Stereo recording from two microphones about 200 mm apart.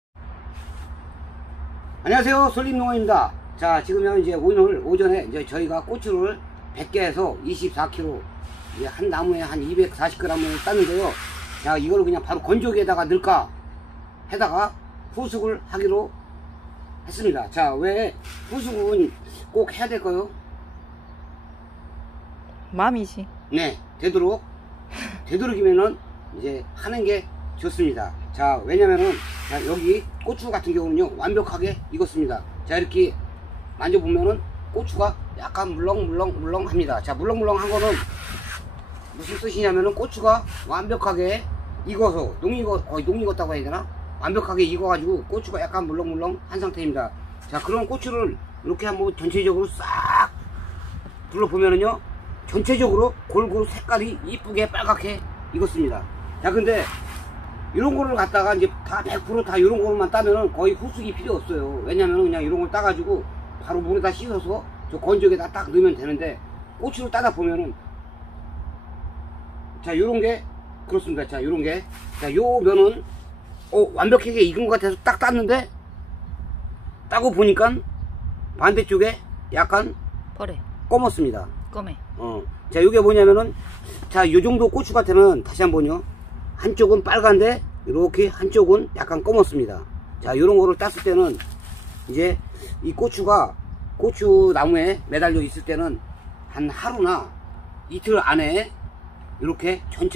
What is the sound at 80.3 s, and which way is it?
Speech, centre (ahead or behind).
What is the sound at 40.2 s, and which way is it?
Speech, 5° left (ahead or behind).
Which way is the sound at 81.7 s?
Centre (ahead or behind).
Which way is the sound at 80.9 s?
10° left (ahead or behind).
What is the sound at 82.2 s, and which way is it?
A man's voice, 10° left (ahead or behind).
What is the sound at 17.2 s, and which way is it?
Speech, 10° left (ahead or behind).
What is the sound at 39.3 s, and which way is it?
Speech, 5° left (ahead or behind).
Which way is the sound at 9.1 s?
5° left (ahead or behind).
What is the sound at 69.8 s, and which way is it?
Speech, 5° left (ahead or behind).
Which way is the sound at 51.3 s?
10° left (ahead or behind).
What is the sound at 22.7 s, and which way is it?
Speech, centre (ahead or behind).